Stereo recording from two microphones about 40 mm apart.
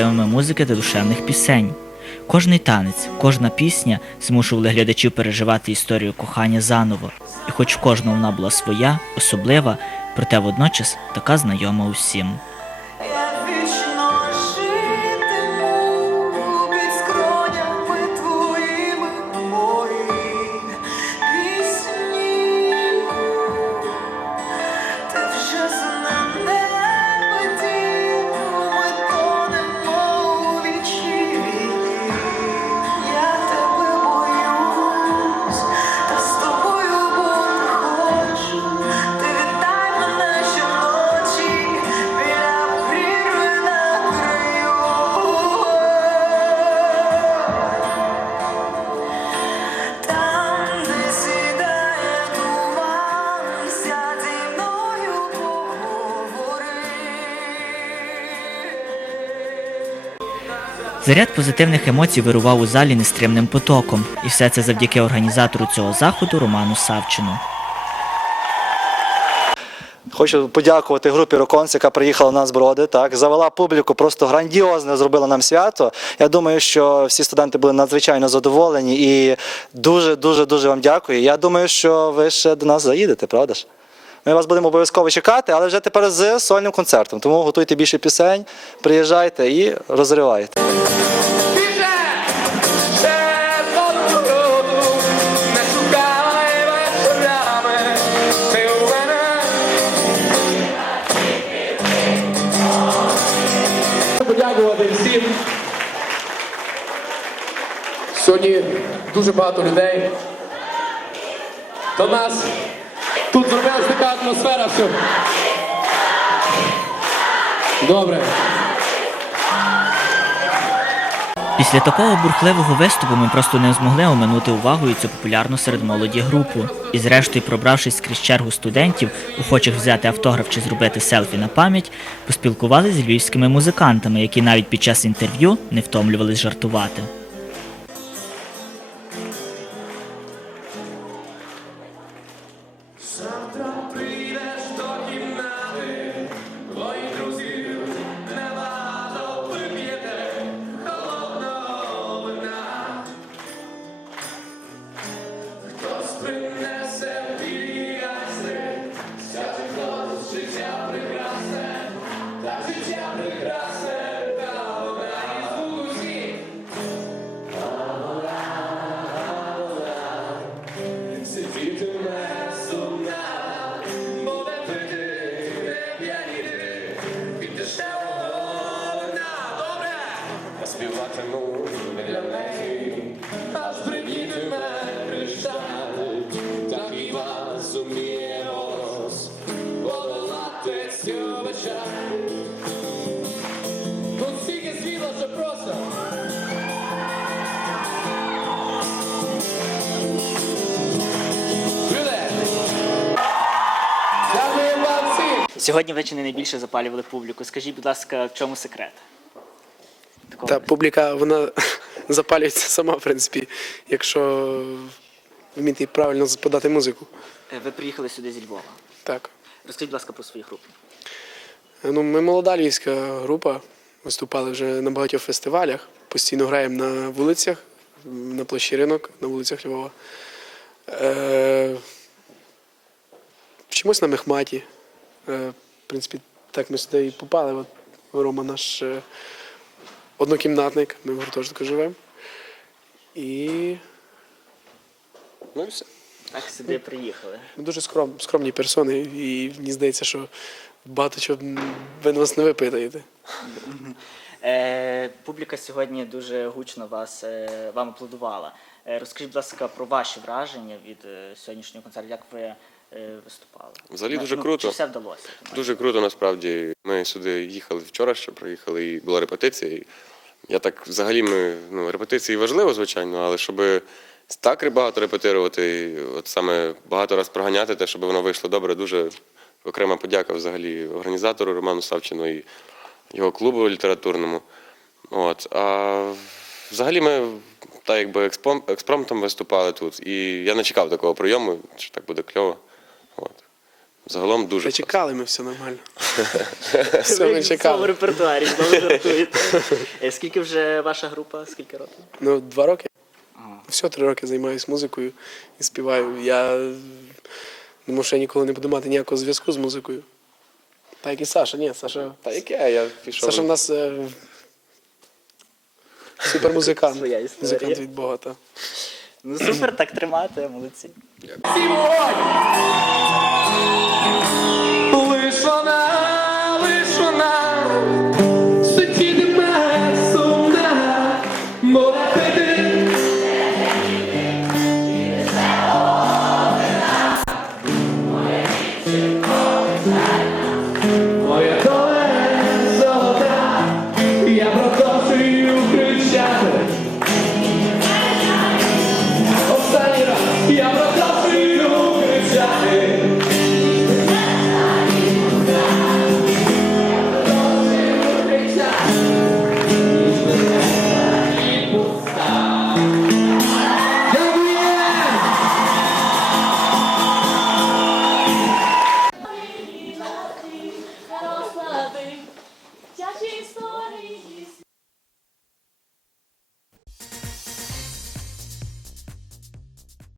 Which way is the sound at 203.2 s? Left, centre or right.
Centre.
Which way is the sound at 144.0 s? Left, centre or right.
Right.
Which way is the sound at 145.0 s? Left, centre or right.
Centre.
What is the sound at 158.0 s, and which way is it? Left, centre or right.
Music, right.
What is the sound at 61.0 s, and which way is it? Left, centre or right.
Speech, centre.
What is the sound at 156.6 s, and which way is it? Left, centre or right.
A capella, right.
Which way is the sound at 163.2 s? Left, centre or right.
Right.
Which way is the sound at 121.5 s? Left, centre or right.
Centre.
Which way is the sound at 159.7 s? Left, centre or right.
Right.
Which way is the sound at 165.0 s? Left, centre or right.
Right.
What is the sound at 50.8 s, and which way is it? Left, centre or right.
Music, right.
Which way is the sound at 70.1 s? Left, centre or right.
Centre.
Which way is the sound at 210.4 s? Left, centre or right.
Centre.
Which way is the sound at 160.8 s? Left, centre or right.
Right.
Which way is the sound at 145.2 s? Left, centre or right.
Centre.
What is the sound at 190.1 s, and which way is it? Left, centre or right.
Music, right.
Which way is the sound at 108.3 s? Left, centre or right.
Centre.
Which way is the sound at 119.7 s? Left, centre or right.
Right.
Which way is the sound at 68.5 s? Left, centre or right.
Centre.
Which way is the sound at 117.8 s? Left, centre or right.
Right.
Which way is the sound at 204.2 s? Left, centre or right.
Right.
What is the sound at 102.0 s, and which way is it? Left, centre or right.
Music, right.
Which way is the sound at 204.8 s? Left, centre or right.
Right.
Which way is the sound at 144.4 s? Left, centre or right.
Right.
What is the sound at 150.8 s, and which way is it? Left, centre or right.
Music, right.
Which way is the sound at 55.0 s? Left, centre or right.
Right.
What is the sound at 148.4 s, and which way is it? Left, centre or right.
Music, right.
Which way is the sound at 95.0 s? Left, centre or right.
Right.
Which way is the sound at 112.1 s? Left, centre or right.
Right.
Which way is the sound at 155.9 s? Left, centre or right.
Right.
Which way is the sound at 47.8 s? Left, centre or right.
Right.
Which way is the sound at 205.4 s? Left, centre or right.
Centre.